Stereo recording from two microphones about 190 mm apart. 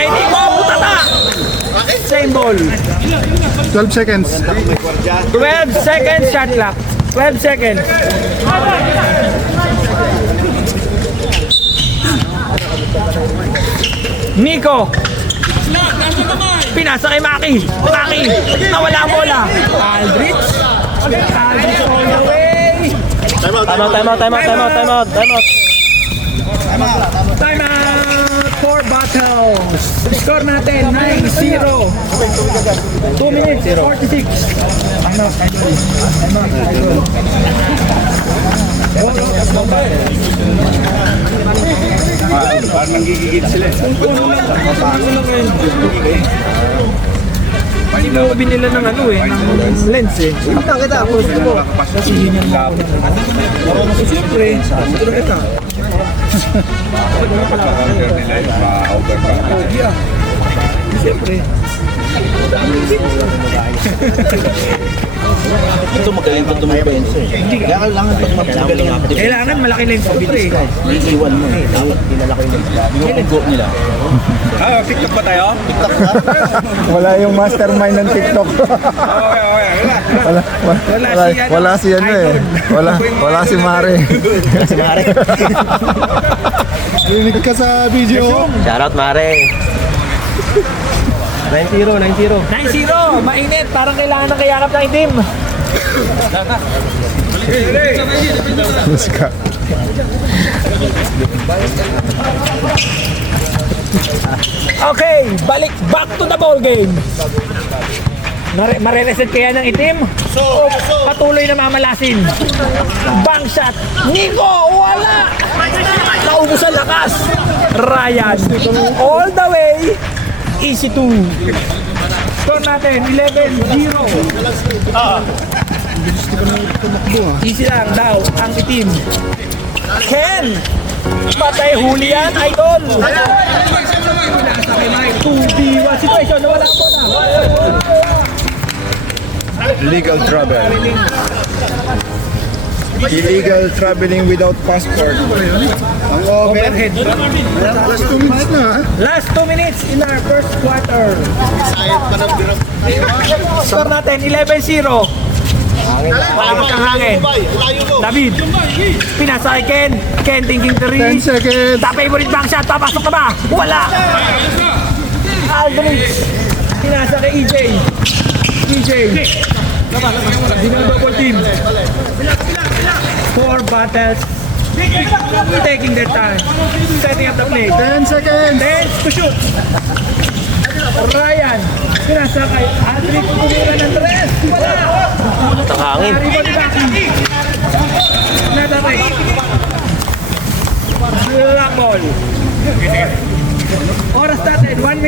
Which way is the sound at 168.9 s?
65° right (ahead or behind).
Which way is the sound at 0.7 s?
5° right (ahead or behind).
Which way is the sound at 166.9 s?
55° right (ahead or behind).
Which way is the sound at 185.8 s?
5° right (ahead or behind).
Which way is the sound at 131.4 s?
10° right (ahead or behind).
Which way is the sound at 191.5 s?
60° right (ahead or behind).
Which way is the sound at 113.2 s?
45° left (ahead or behind).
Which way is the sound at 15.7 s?
40° right (ahead or behind).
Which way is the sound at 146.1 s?
50° right (ahead or behind).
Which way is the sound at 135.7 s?
60° right (ahead or behind).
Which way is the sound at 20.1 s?
70° right (ahead or behind).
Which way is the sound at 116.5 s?
30° left (ahead or behind).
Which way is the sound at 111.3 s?
50° left (ahead or behind).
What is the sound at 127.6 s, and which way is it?
Speech, 50° right (ahead or behind).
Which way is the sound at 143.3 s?
55° right (ahead or behind).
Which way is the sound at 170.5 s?
65° right (ahead or behind).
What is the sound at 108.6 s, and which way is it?
Speech, 45° left (ahead or behind).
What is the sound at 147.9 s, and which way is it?
Speech, 70° right (ahead or behind).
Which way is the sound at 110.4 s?
35° right (ahead or behind).